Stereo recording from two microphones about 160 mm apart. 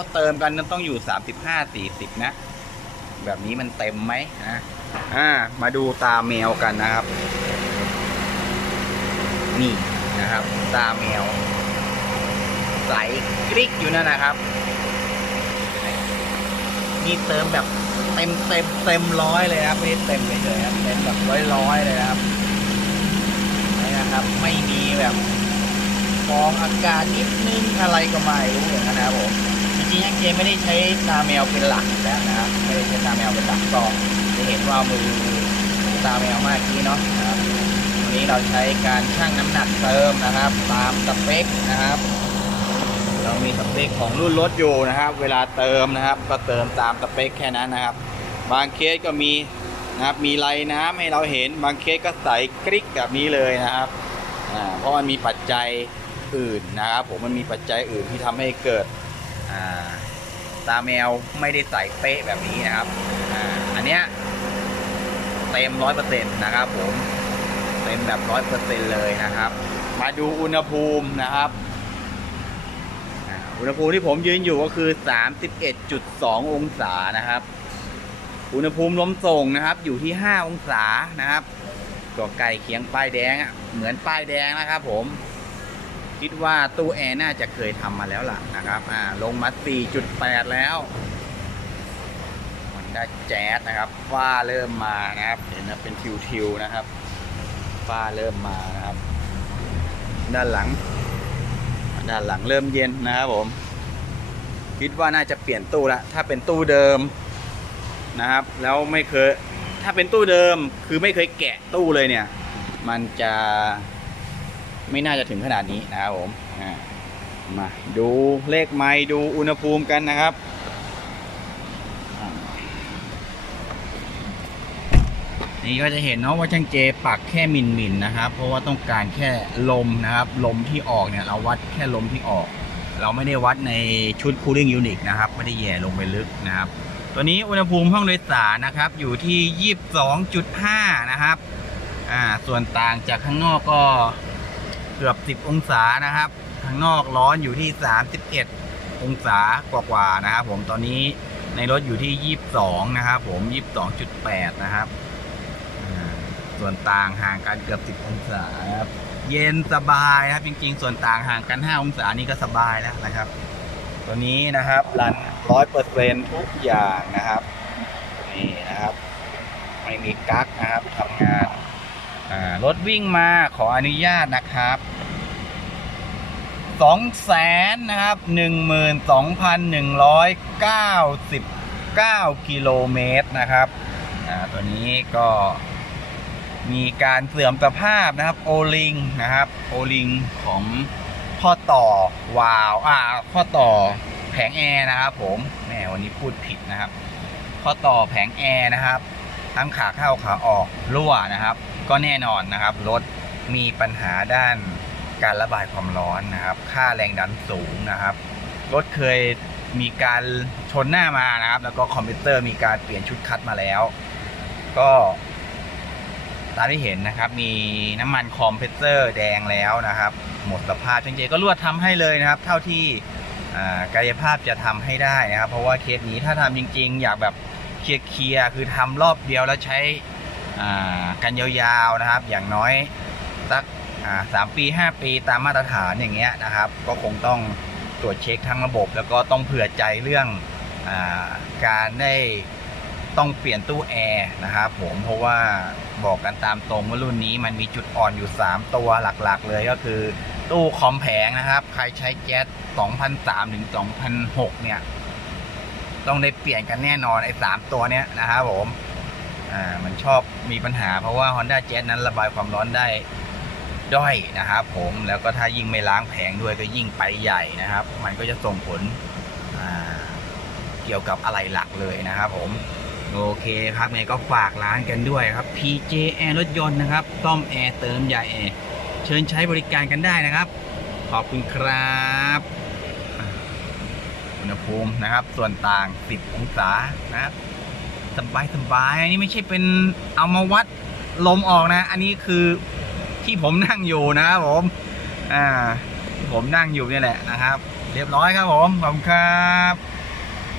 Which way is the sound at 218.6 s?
20° right (ahead or behind).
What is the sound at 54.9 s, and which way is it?
Speech, 5° right (ahead or behind).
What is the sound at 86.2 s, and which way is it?
Speech, 15° right (ahead or behind).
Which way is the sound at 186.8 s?
10° right (ahead or behind).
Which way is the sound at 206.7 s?
20° right (ahead or behind).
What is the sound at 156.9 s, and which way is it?
Speech, 10° right (ahead or behind).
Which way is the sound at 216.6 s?
20° right (ahead or behind).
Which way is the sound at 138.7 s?
5° right (ahead or behind).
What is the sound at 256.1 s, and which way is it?
Speech, 30° right (ahead or behind).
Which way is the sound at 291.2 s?
10° right (ahead or behind).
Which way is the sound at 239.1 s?
10° right (ahead or behind).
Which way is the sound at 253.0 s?
15° right (ahead or behind).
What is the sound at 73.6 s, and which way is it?
Speech, 15° right (ahead or behind).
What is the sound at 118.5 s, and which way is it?
Speech, 5° left (ahead or behind).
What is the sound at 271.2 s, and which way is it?
Speech, 20° right (ahead or behind).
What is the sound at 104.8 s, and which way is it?
Speech, 15° right (ahead or behind).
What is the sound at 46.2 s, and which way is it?
Speech, centre (ahead or behind).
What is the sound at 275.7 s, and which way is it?
Speech, 15° right (ahead or behind).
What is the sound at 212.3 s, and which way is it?
Speech, 25° right (ahead or behind).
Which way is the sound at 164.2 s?
20° right (ahead or behind).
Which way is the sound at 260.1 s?
25° right (ahead or behind).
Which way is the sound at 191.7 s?
15° right (ahead or behind).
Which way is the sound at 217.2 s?
5° right (ahead or behind).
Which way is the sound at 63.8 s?
10° right (ahead or behind).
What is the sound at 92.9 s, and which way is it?
Speech, 10° right (ahead or behind).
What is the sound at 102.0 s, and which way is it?
Speech, 5° right (ahead or behind).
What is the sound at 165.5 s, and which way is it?
Speech, centre (ahead or behind).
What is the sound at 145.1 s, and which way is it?
Speech, 5° right (ahead or behind).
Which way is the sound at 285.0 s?
10° right (ahead or behind).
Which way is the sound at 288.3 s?
10° right (ahead or behind).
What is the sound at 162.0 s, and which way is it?
Speech, 10° right (ahead or behind).